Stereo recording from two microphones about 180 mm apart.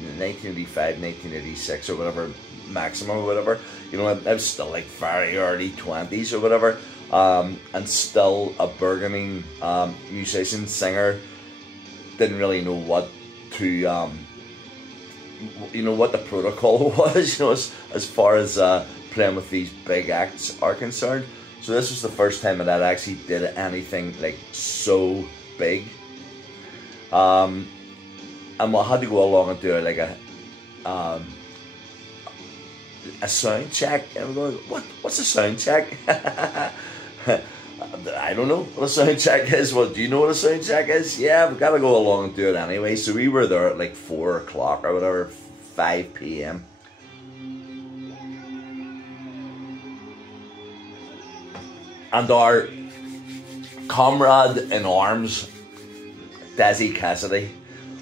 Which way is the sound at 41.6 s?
10° left (ahead or behind).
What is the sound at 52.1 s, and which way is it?
Speech, 20° left (ahead or behind).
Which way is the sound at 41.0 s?
25° left (ahead or behind).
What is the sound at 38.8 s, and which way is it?
Speech, 20° left (ahead or behind).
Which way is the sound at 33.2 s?
15° left (ahead or behind).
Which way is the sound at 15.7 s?
15° left (ahead or behind).